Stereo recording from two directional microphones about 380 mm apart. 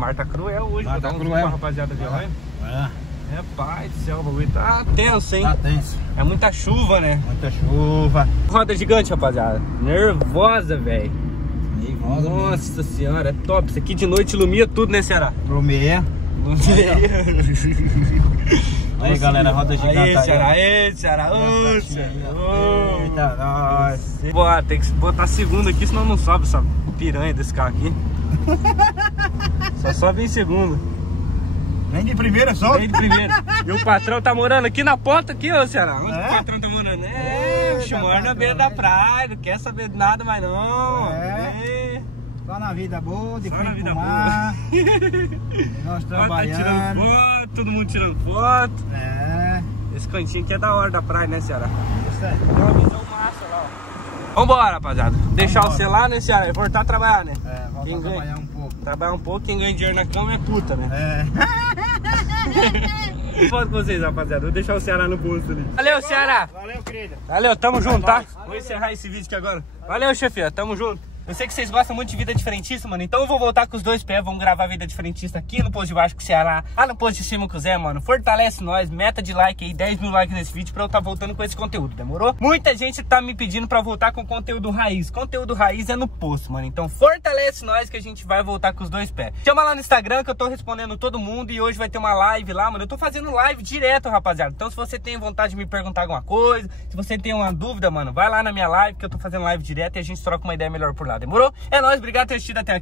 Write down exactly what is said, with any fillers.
Marta Cruel hoje, Marta vou dar Cruel. Uma rapaziada de online. É. É, pai do céu, o bagulho tá tenso, hein? Tá tenso. É muita chuva, né? Muita chuva. Roda gigante, rapaziada. Nervosa, velho. Nervosa. Nossa mesmo. Senhora, é top. Isso aqui de noite ilumina tudo, né, Ceará? Ilumina. Aí, galera, roda gigante. Aí, Ceará, aí, Ceará. Eita, nós. Boa, tem que botar segundo aqui, senão não sobe essa piranha desse carro aqui. Só sobe em segundo. Nem de primeira só? Nem de primeira. E o patrão tá morando aqui na ponta, aqui, ô Ceará. Onde é? O patrão tá morando? É, o mora na beira da praia, não quer saber de nada mais não. É. É. Só na vida boa, de só na vida boa. Nós trabalhando. Tá tirando foto, todo mundo tirando foto. É. Esse cantinho aqui é da hora da praia, né, Ceará? Isso aí. Tem uma visão massa lá, ó. Vambora, rapaziada. Deixar Vambora. o celular, né, Ceará? E voltar a trabalhar, né? É, voltar quem a trabalhar ganha, um pouco. Trabalhar um pouco, quem ganha dinheiro na cama é puta, né? É. Foto com vocês, rapaziada. Vou deixar o Ceará no bolso ali. Valeu, Ceará. Valeu, querida. Valeu, tamo junto, tá? Vou encerrar esse vídeo aqui agora. Valeu, chefia, tamo junto. Eu sei que vocês gostam muito de vida diferentista, mano. Então eu vou voltar com os dois pés. Vamos gravar vida diferentista aqui no posto de baixo com o Ceará, lá no posto de cima com o Zé, mano. Fortalece nós, meta de like aí, dez mil likes nesse vídeo pra eu estar tá voltando com esse conteúdo, demorou? Muita gente tá me pedindo pra voltar com conteúdo raiz. Conteúdo raiz é no posto, mano. Então fortalece nós que a gente vai voltar com os dois pés. Chama lá no Instagram que eu tô respondendo todo mundo e hoje vai ter uma live lá, mano. Eu tô fazendo live direto, rapaziada. Então se você tem vontade de me perguntar alguma coisa, se você tem uma dúvida, mano, vai lá na minha live que eu tô fazendo live direto e a gente troca uma ideia melhor por lá, demorou? É nóis, obrigado por ter assistido até aqui.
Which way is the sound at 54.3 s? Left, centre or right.
Centre.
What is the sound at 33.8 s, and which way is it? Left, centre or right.
Speech, centre.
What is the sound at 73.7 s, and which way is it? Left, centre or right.
Speech, centre.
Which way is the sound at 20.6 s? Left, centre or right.
Centre.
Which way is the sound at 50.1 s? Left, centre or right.
Centre.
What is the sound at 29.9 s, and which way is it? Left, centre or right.
Speech, centre.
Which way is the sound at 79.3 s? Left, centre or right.
Centre.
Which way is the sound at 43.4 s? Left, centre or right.
Right.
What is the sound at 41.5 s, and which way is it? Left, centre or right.
Vehicle, centre.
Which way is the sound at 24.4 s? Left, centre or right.
Centre.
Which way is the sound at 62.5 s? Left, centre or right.
Centre.